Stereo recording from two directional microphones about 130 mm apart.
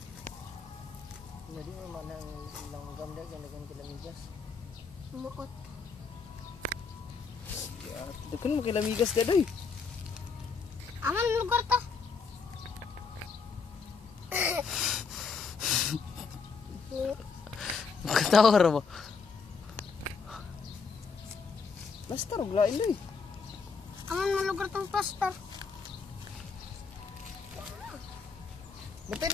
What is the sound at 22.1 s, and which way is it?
Speech, 35° left (ahead or behind).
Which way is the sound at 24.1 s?
Centre (ahead or behind).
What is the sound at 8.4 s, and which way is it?
Speech, 45° left (ahead or behind).